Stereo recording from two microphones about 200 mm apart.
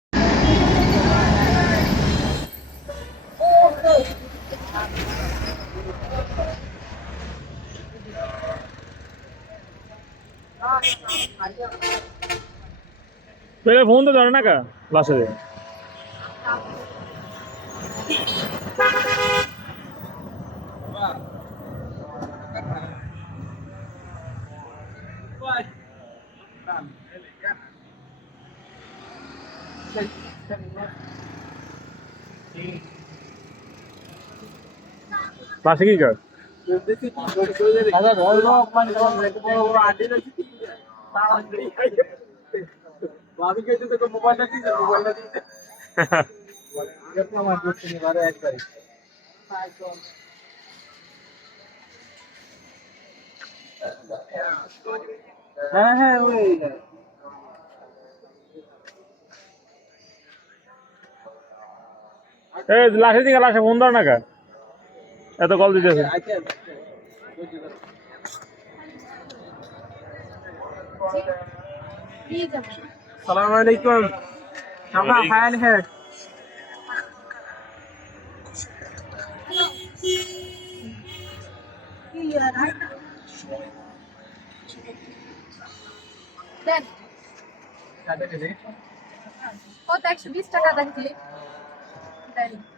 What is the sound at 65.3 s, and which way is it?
A man's voice, 15° right (ahead or behind).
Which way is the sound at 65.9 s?
35° right (ahead or behind).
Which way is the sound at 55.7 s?
50° right (ahead or behind).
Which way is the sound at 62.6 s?
15° right (ahead or behind).